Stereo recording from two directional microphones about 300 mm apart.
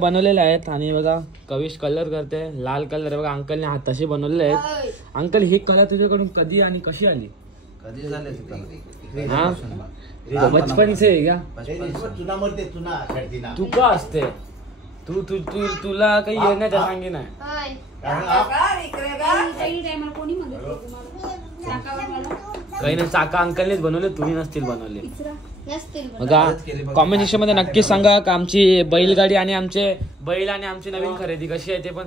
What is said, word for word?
बनवलेले आहेत आणि बघा कविश कलर करते, लाल कलर बघा अंकलने हाताशी बनवलेले आहेत. अंकल ही कला तुझ्याकडून कधी आणि कशी आली? कधी झाले बचपन से क्या तू का असते तू तू तू तुला काही येण्याच्या सांगे नाही. काही नाही चाका अंकलनेच बनवले, तुम्ही नसतील बनवले. बघा कॉम्बिनेशन मध्ये नक्कीच सांगा का आमची बैलगाडी आणि आमचे बैल आणि आमची नवीन खरेदी कशी आहे ते पण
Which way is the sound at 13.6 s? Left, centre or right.
Centre.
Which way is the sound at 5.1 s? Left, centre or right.
Right.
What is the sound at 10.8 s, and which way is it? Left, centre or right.
Speech, right.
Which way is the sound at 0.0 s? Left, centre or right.
Right.